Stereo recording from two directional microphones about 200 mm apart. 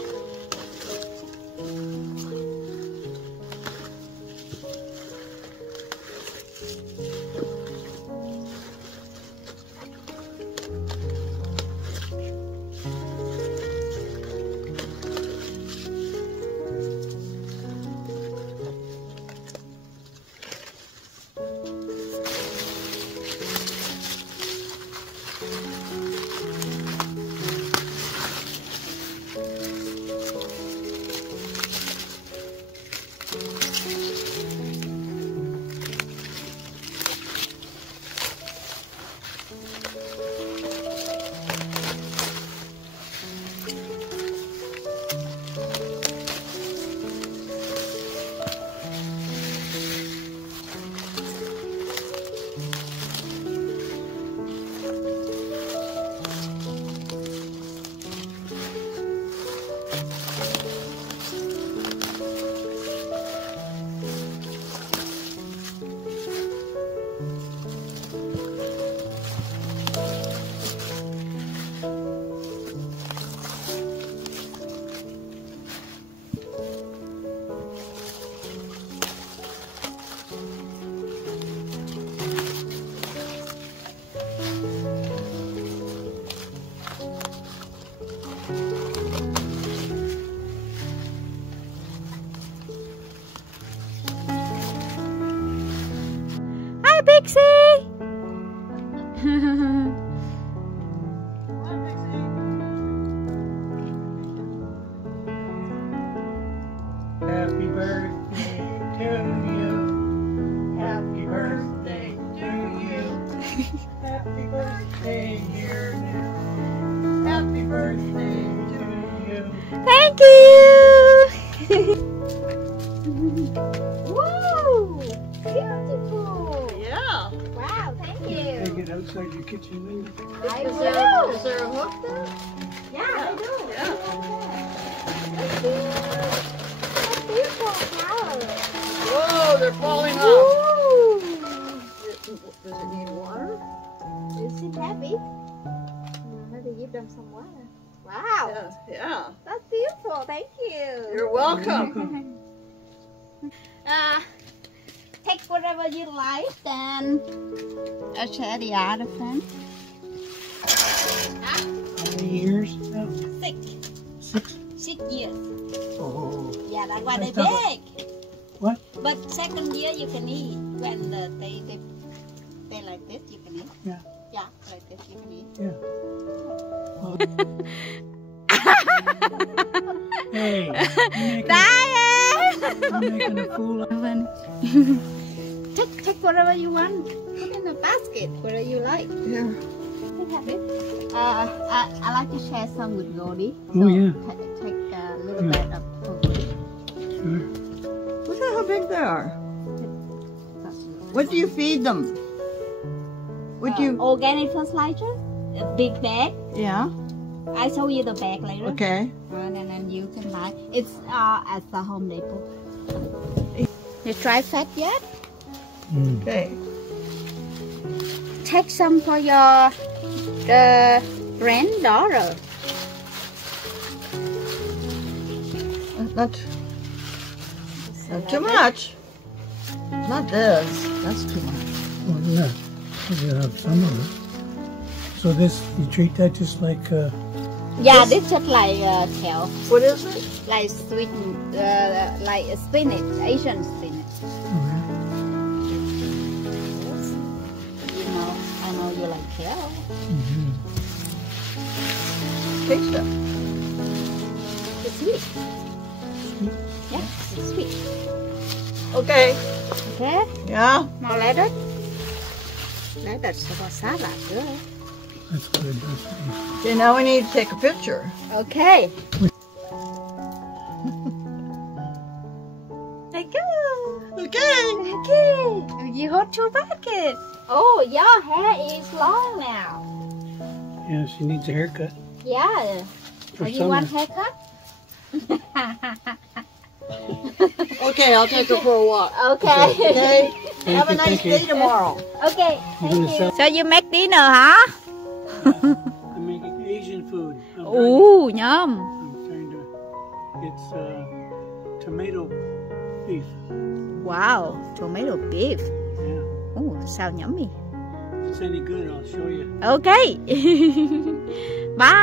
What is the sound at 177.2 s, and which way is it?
Music, 5° left (ahead or behind).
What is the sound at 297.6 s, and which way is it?
Speech, 10° right (ahead or behind).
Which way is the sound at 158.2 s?
Centre (ahead or behind).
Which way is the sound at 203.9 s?
30° right (ahead or behind).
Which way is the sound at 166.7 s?
30° right (ahead or behind).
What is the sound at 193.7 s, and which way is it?
Speech, 5° right (ahead or behind).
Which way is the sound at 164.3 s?
5° right (ahead or behind).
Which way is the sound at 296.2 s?
Centre (ahead or behind).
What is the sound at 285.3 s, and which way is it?
Speech, 15° right (ahead or behind).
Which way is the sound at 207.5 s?
30° right (ahead or behind).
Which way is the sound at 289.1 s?
15° right (ahead or behind).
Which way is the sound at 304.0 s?
10° right (ahead or behind).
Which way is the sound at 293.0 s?
5° right (ahead or behind).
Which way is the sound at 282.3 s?
25° right (ahead or behind).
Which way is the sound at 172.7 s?
30° right (ahead or behind).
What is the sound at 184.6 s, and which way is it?
Speech, 5° right (ahead or behind).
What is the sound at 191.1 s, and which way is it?
Music, 30° right (ahead or behind).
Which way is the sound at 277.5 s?
25° right (ahead or behind).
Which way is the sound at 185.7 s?
60° right (ahead or behind).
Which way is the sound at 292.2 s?
15° right (ahead or behind).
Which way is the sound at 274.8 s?
15° right (ahead or behind).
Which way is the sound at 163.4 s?
30° right (ahead or behind).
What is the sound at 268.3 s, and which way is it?
A child's voice, 45° right (ahead or behind).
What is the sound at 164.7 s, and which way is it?
A child's voice, 30° right (ahead or behind).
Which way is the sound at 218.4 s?
50° right (ahead or behind).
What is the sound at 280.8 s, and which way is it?
Speech, 5° left (ahead or behind).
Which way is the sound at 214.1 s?
10° right (ahead or behind).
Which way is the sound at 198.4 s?
5° left (ahead or behind).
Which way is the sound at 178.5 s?
5° left (ahead or behind).